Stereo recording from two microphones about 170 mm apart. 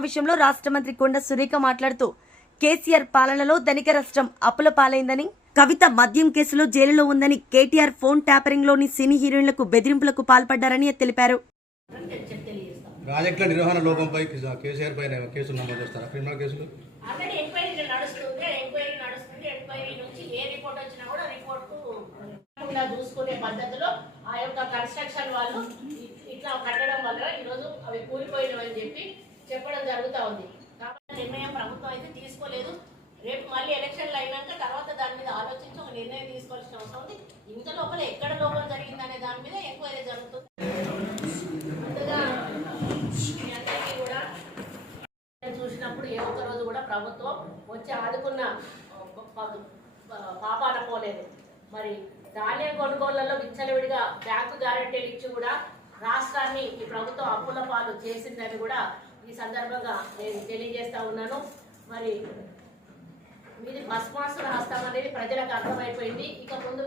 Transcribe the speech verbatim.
విషయంలో రాష్ట్ర మంత్రి కొండ సురేఖ మాట్లాడుతూ కేసీఆర్ పాలనలో ధనిక రాష్ట్రం అప్పుల పాలైందని, కవిత మద్యం కేసులో జైలులో ఉందని, కేటీఆర్ ఫోన్ ట్యాపరింగ్ లోని సినీ హీరోయిన్లకు బెదిరింపులకు పాల్పడ్డారని తెలిపారు. ప్రాజెక్టుల నిర్వహణ లోపంపై కేసీఆర్ పైన కేసులు నమోదు చేస్తారా? క్రిమినల్ కేసులు ఆల్రెడీ ఎంక్వైరీ నడుస్తుంది. ఎంక్వైరీ నడుస్తుంది. ఎంక్వైరీ నుంచి ఏ రిపోర్ట్ వచ్చినా కూడా రిపోర్ట్ కుండా చూసుకునే పద్ధతిలో ఆ యొక్క కన్స్ట్రక్షన్ వాళ్ళు ఇట్లా కట్టడం వల్ల ఈరోజు అవి కూలిపోయినవని చెప్పి చెప్పడం జరుగుతూ ఉంది. కాబట్టి నిర్ణయం ప్రభుత్వం అయితే తీసుకోలేదు. రేపు మళ్ళీ ఎలక్షన్లు అయినాక తర్వాత దాని మీద ఆలోచించి ఒక నిర్ణయం తీసుకోవాల్సిన అవసరం ఉంది. ఇంత లోపల ఎక్కడ లోపల జరిగిందనే దాని మీద ఎంక్వైరీ జరుగుతుంది. అంతగా మీ అందరికీ కూడా చూసినప్పుడు ఏ ఒక్క రోజు కూడా ప్రభుత్వం వచ్చి ఆదుకున్న పాపాన పోలేదు. మరి ధాన్యం కొనుగోళ్లలో విచ్చలవిడిగా బ్యాంకు గ్యారెంటీలు ఇచ్చి కూడా రాష్ట్రాన్ని ఈ ప్రభుత్వం అప్పుల పాలు చేసిందని కూడా ఈ సందర్భంగా నేను తెలియజేస్తా ఉన్నాను. మరి మీది భస్మాసుర హస్తం అనేది ప్రజలకు అర్థమైపోయింది. ఇక ముందు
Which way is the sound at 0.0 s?
5° left (ahead or behind).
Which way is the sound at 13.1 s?
80° right.